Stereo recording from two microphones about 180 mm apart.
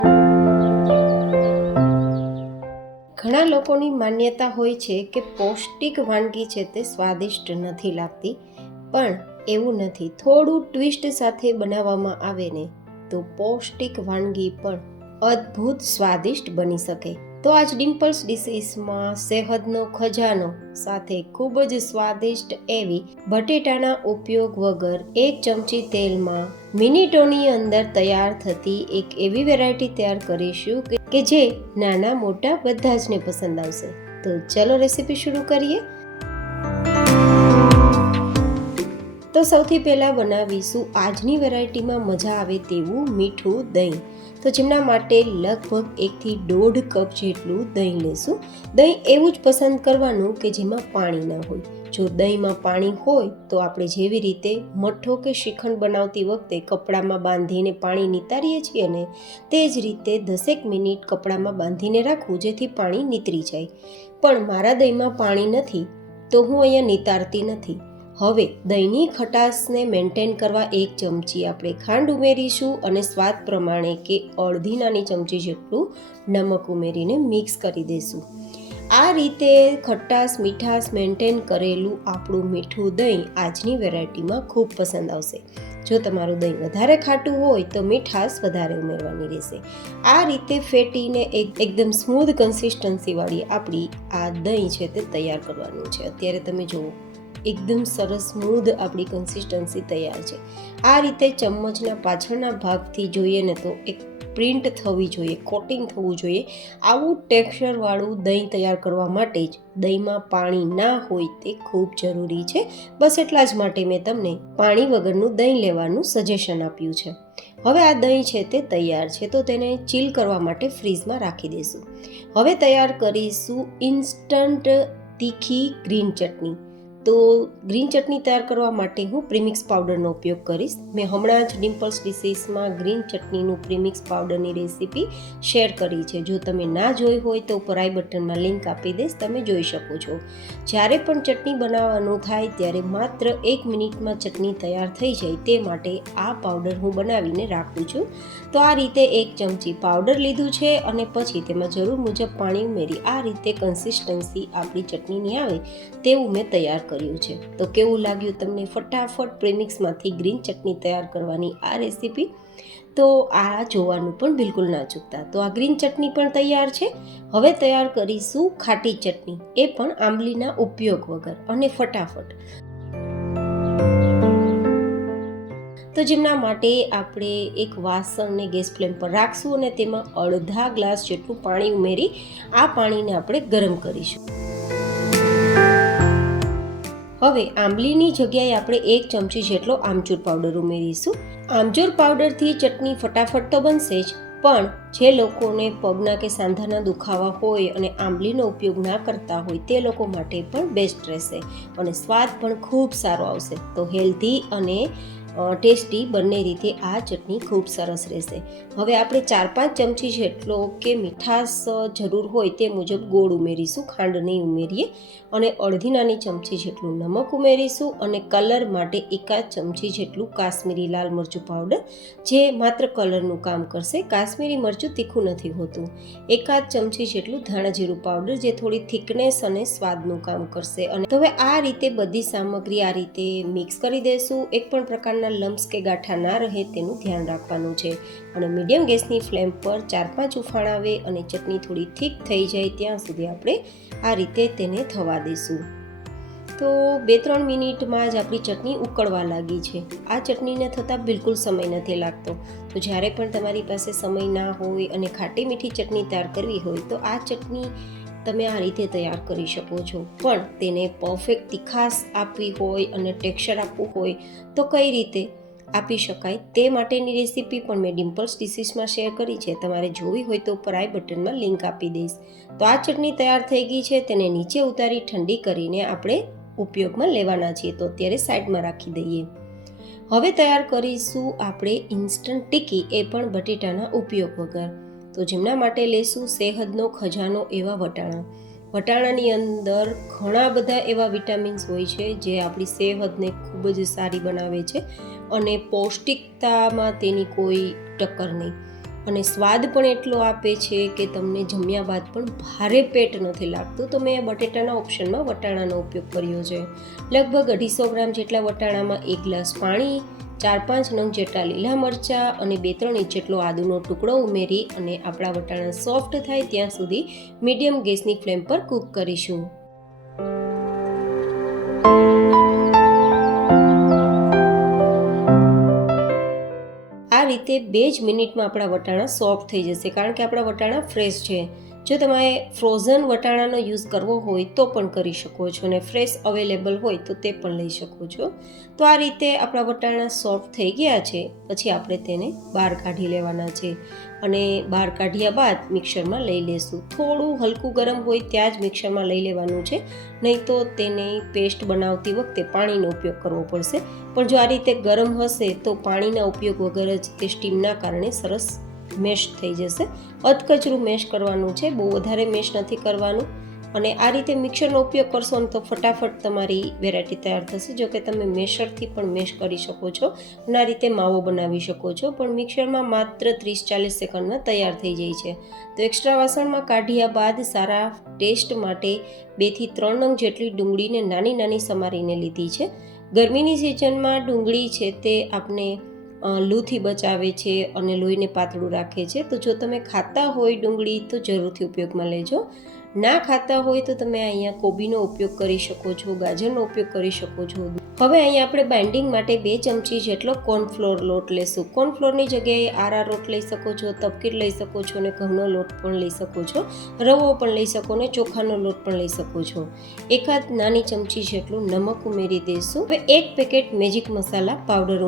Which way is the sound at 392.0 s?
50° right (ahead or behind).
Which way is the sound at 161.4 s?
40° right (ahead or behind).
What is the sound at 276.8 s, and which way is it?
Speech, 40° right (ahead or behind).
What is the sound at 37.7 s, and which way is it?
Music, centre (ahead or behind).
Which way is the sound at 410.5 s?
45° right (ahead or behind).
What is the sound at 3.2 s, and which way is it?
A woman's voice, 40° right (ahead or behind).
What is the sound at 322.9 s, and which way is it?
Music, centre (ahead or behind).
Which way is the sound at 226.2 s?
45° right (ahead or behind).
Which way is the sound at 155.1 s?
40° right (ahead or behind).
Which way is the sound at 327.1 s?
40° right (ahead or behind).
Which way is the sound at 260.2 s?
45° right (ahead or behind).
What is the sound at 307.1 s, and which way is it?
A woman's voice, 45° right (ahead or behind).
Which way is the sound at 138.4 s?
40° right (ahead or behind).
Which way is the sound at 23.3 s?
50° right (ahead or behind).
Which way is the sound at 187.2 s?
40° right (ahead or behind).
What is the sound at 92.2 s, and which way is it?
A woman's voice, 40° right (ahead or behind).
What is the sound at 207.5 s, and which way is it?
A woman's voice, 35° right (ahead or behind).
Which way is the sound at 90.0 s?
45° right (ahead or behind).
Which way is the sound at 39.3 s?
40° right (ahead or behind).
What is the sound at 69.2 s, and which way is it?
A woman's voice, 40° right (ahead or behind).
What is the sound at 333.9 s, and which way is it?
A woman's voice, 45° right (ahead or behind).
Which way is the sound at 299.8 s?
45° right (ahead or behind).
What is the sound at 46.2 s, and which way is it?
A woman's voice, 45° right (ahead or behind).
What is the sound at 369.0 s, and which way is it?
A woman's voice, 45° right (ahead or behind).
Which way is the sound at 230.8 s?
45° right (ahead or behind).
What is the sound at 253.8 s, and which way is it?
A woman's voice, 45° right (ahead or behind).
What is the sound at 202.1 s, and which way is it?
A woman's voice, 40° right (ahead or behind).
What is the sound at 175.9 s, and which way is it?
A woman's voice, 40° right (ahead or behind).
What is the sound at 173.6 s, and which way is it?
Music, centre (ahead or behind).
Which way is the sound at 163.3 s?
40° right (ahead or behind).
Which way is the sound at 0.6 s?
Centre (ahead or behind).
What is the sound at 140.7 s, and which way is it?
A woman's voice, 40° right (ahead or behind).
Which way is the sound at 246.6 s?
45° right (ahead or behind).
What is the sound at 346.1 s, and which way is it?
A woman's voice, 45° right (ahead or behind).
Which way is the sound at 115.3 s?
45° right (ahead or behind).